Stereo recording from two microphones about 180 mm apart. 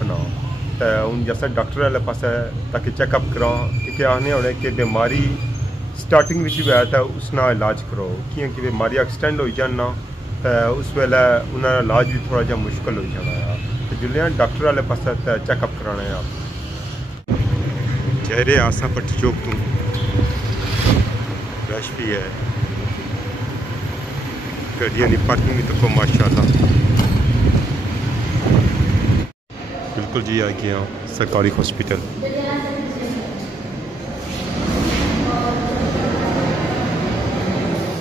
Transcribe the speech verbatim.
हूँ जैसे डॉक्टर वाले पास ताकि चेकअप करा कि आने होने कि बीमारी स्टार्टिंग में भी आया था उसना इलाज करो क्योंकि बीमारी एक्सटेंड हो जाना तो उस वेले उन्होंने इलाज भी थोड़ा जहा मुश्किल हो जाना है तो जिले डॉक्टर वाले पास चेकअप कराने आप चेहरे आसा पट्टी चौक तू रश भी है गड्डियां की पार्किंग भी तको माशाल्लाह बिल्कुल जी आ गया सरकारी हॉस्पिटल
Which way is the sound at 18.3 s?
10° left (ahead or behind).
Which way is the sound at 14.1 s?
5° left (ahead or behind).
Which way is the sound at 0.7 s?
5° left (ahead or behind).